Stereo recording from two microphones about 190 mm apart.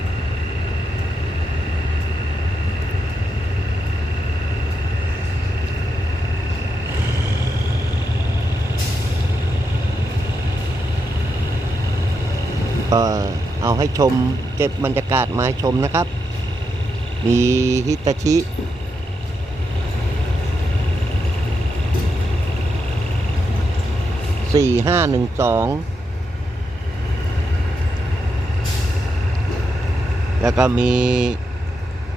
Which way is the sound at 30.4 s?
5° right (ahead or behind).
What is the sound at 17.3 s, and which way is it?
Speech, 15° right (ahead or behind).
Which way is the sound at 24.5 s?
15° right (ahead or behind).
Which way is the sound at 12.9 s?
20° right (ahead or behind).